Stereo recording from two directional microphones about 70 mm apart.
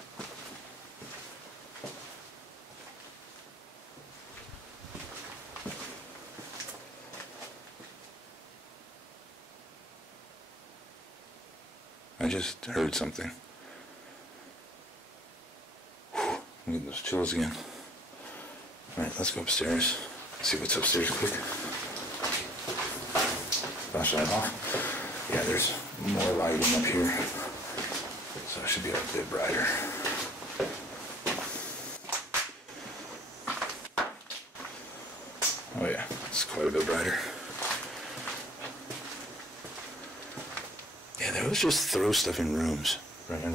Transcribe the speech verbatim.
I just heard something. Whew, I'm getting those chills again. Alright, let's go upstairs. See what's upstairs quick. Flashlight off. Yeah, there's more lighting up here. So it should be a bit brighter. Oh yeah, it's quite a bit brighter. Yeah, they always just throw stuff in rooms. Right.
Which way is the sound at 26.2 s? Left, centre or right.
Left.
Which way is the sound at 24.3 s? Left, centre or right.
Left.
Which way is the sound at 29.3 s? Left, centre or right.
Left.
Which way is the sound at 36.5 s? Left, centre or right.
Centre.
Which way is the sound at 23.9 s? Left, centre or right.
Left.